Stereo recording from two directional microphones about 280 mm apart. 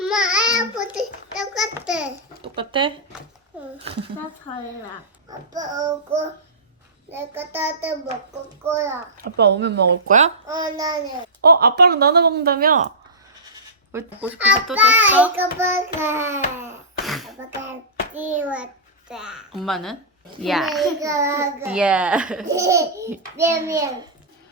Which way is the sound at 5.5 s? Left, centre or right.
Centre.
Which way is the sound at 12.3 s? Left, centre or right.
Right.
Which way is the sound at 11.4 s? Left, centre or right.
Right.